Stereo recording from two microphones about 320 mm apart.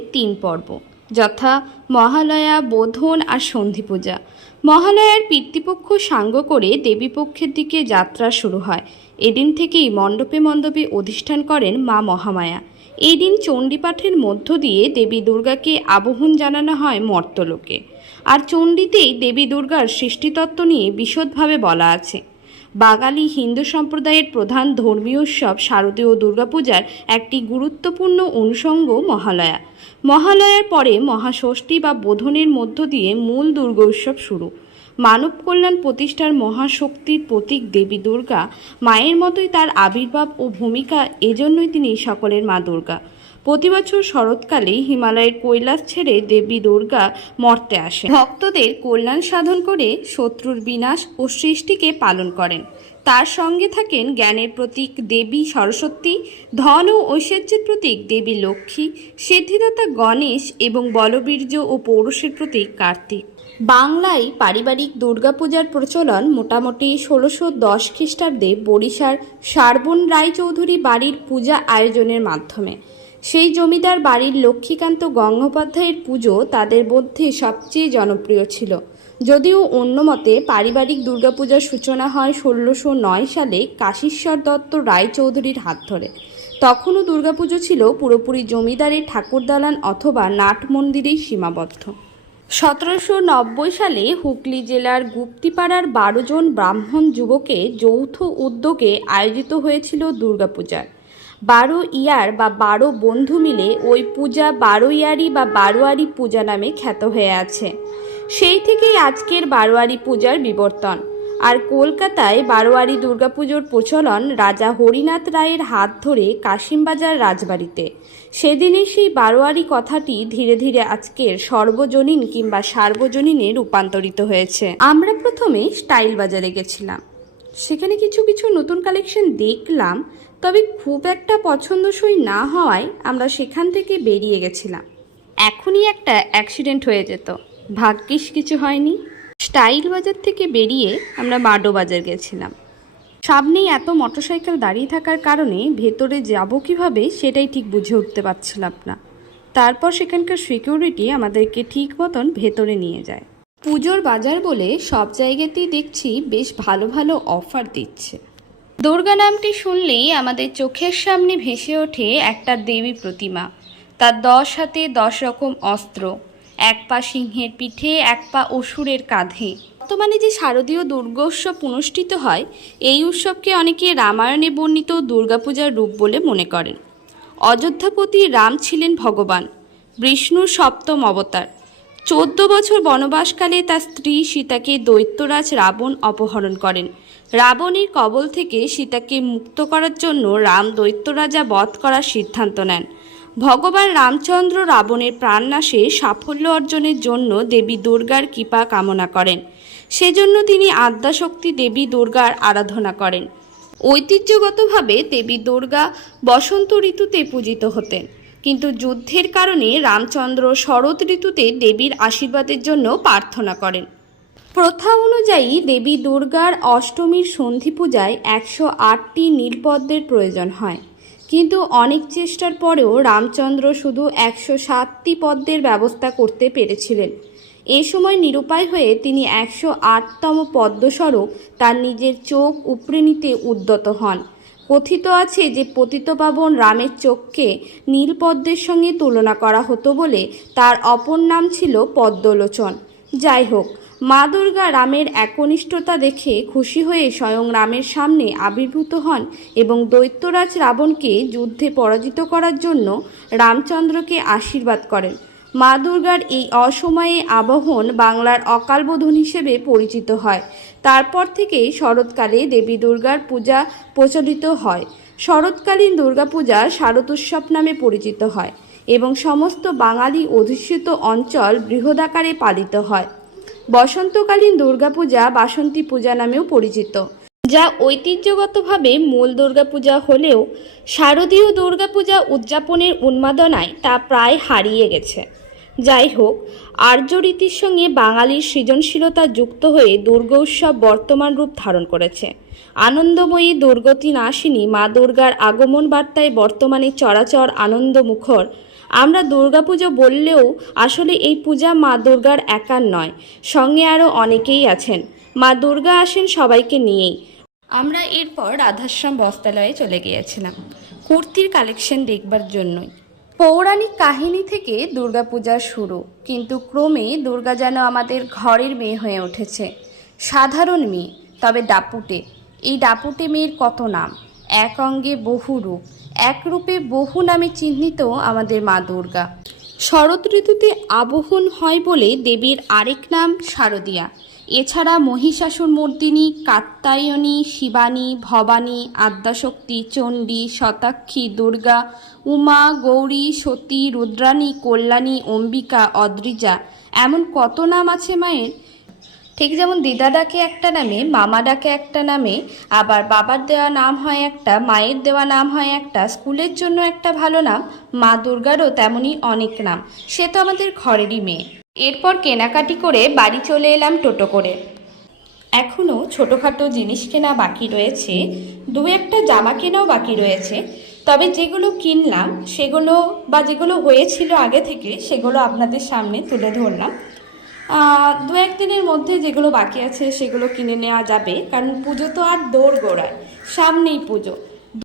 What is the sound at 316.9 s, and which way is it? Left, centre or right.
A woman's voice, centre.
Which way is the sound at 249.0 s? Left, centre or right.
Centre.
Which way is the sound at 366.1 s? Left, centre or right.
Centre.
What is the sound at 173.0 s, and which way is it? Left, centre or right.
Speech, centre.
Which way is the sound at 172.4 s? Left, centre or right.
Centre.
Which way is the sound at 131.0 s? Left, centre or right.
Centre.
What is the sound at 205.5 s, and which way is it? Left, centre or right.
A woman's voice, centre.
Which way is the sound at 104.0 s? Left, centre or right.
Centre.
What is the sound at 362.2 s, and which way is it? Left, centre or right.
A woman's voice, centre.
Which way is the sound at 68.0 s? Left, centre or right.
Centre.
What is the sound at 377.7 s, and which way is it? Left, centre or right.
A woman's voice, centre.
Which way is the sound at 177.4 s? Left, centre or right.
Centre.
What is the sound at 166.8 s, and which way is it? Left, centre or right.
Speech, centre.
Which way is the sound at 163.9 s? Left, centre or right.
Centre.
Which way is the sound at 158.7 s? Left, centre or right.
Centre.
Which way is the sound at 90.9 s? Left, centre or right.
Centre.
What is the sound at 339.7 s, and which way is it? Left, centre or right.
A woman's voice, centre.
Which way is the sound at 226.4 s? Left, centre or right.
Centre.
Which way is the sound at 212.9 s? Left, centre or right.
Centre.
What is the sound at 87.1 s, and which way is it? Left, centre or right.
A woman's voice, centre.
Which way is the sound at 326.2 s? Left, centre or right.
Centre.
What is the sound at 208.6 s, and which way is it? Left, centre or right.
A woman's voice, centre.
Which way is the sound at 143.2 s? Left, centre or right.
Centre.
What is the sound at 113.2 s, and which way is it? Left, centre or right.
A woman's voice, centre.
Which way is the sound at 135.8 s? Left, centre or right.
Centre.